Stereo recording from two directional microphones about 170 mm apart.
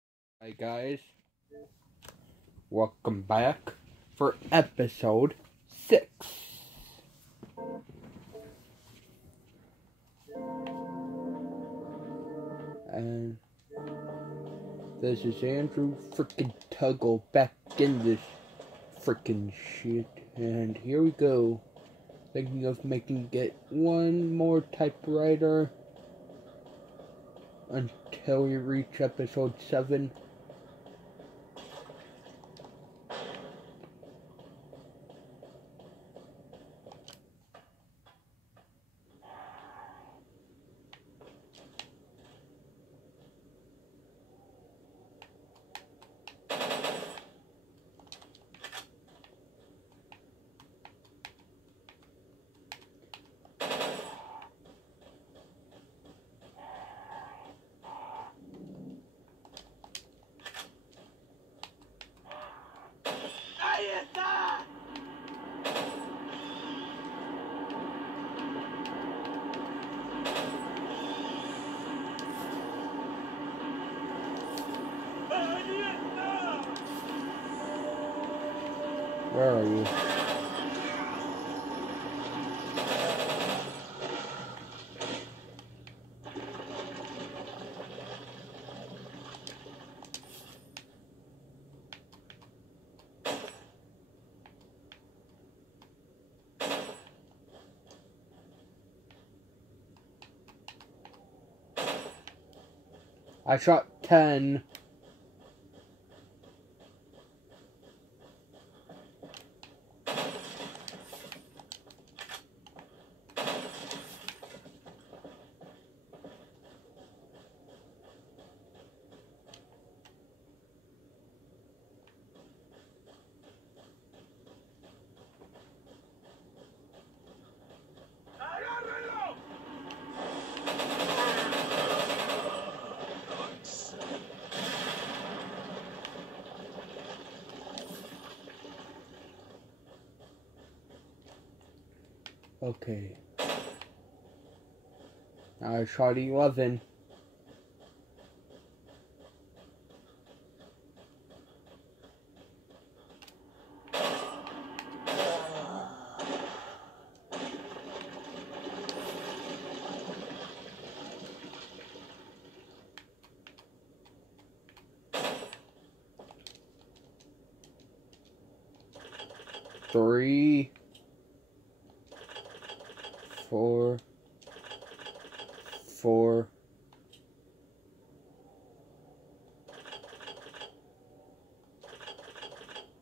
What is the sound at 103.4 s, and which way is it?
Speech, 20° right (ahead or behind).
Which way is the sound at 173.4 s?
20° right (ahead or behind).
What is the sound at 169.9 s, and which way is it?
Speech, 20° right (ahead or behind).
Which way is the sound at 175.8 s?
20° right (ahead or behind).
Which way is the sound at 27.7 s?
25° right (ahead or behind).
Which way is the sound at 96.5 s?
10° right (ahead or behind).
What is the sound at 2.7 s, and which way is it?
Speech, 10° right (ahead or behind).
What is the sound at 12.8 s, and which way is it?
Speech, 20° right (ahead or behind).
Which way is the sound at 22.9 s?
25° right (ahead or behind).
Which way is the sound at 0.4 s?
10° right (ahead or behind).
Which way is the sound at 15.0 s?
20° right (ahead or behind).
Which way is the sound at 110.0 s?
10° right (ahead or behind).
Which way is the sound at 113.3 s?
10° right (ahead or behind).